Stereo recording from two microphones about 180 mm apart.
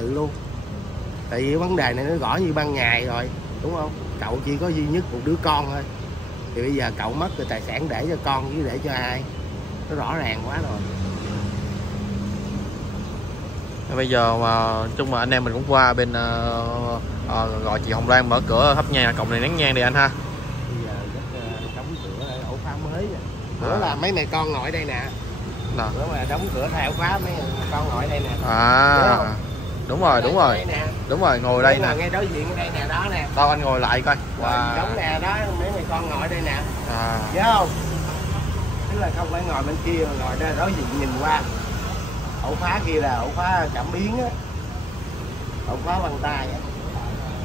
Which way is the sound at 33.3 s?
15° left (ahead or behind).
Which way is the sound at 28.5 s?
15° left (ahead or behind).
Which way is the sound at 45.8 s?
10° left (ahead or behind).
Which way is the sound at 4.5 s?
15° left (ahead or behind).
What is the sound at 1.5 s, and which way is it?
Speech, 15° left (ahead or behind).